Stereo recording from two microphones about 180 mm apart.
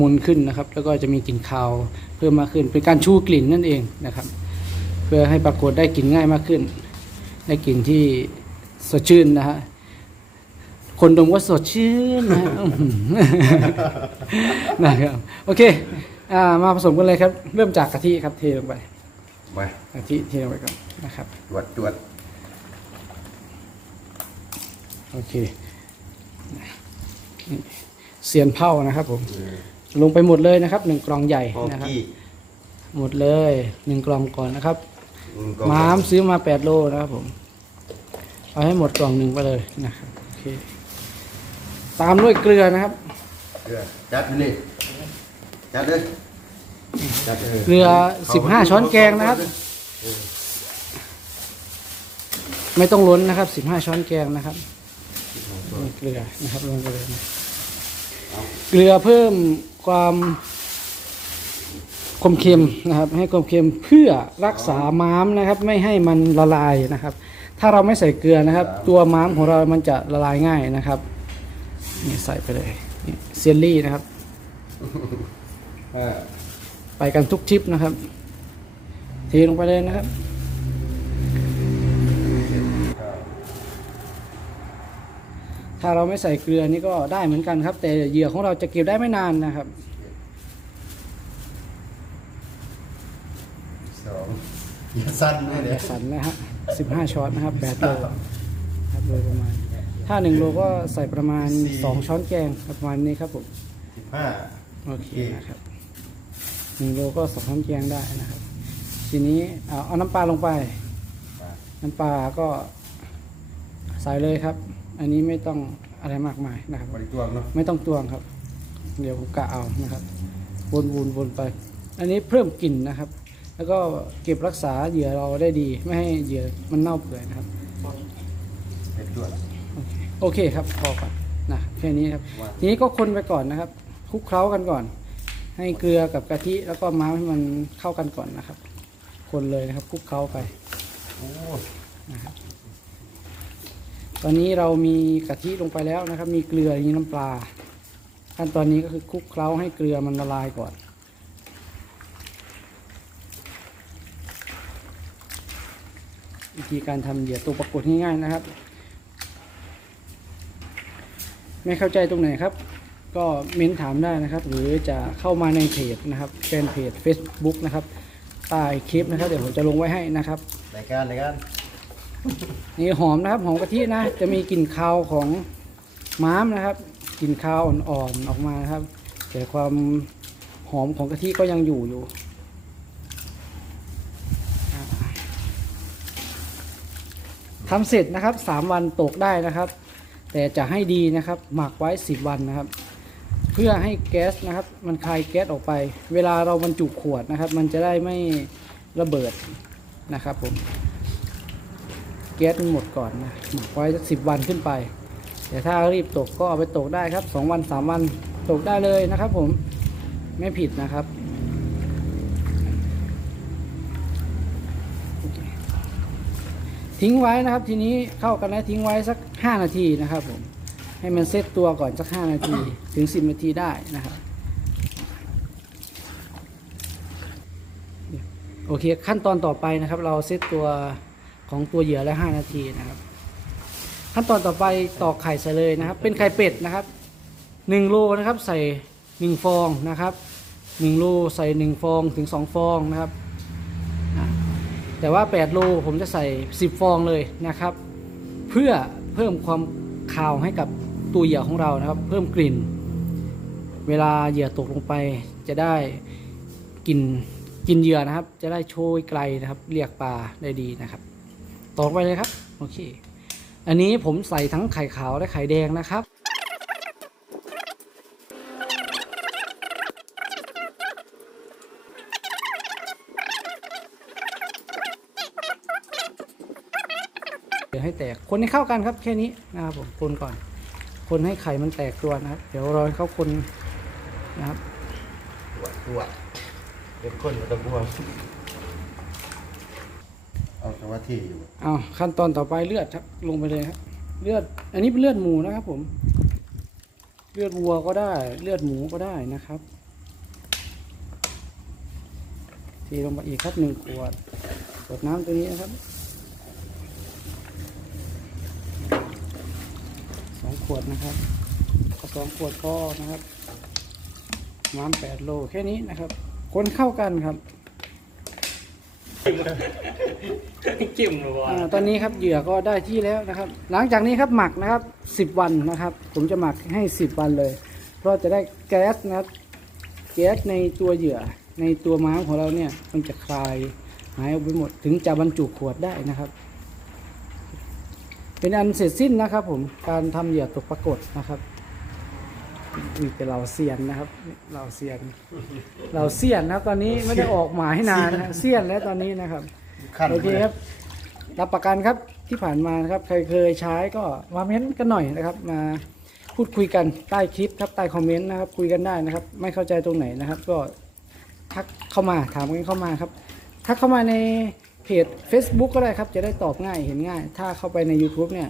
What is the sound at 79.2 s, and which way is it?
Speech, centre (ahead or behind).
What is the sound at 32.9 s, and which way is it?
Speech, centre (ahead or behind).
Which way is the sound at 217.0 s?
Centre (ahead or behind).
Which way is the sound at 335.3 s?
15° right (ahead or behind).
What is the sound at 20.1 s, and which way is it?
Speech, centre (ahead or behind).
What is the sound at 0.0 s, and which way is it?
Speech, 5° left (ahead or behind).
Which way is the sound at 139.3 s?
Centre (ahead or behind).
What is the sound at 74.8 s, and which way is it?
Speech, 20° left (ahead or behind).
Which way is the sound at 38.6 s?
Centre (ahead or behind).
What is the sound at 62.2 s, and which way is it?
Speech, centre (ahead or behind).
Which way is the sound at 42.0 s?
Centre (ahead or behind).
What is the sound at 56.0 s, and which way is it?
Speech, centre (ahead or behind).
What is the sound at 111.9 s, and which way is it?
Speech, centre (ahead or behind).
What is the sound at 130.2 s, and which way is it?
Speech, centre (ahead or behind).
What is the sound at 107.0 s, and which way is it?
Speech, 10° right (ahead or behind).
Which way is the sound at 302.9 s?
5° right (ahead or behind).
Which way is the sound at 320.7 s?
55° right (ahead or behind).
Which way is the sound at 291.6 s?
Centre (ahead or behind).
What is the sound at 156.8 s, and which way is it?
Speech, 5° left (ahead or behind).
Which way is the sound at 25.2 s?
Centre (ahead or behind).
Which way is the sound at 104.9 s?
5° right (ahead or behind).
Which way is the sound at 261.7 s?
Centre (ahead or behind).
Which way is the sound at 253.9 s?
Centre (ahead or behind).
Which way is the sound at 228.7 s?
Centre (ahead or behind).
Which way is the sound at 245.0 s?
Centre (ahead or behind).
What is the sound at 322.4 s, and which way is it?
Speech, centre (ahead or behind).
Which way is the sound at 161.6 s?
5° left (ahead or behind).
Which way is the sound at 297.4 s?
5° left (ahead or behind).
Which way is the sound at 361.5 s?
Centre (ahead or behind).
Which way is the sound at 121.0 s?
5° left (ahead or behind).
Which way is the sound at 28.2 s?
Centre (ahead or behind).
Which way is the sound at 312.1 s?
5° right (ahead or behind).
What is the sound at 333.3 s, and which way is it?
Speech, 15° right (ahead or behind).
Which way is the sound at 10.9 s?
Centre (ahead or behind).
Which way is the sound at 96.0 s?
5° right (ahead or behind).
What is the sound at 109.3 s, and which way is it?
Speech, centre (ahead or behind).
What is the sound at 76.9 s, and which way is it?
Speech, 5° right (ahead or behind).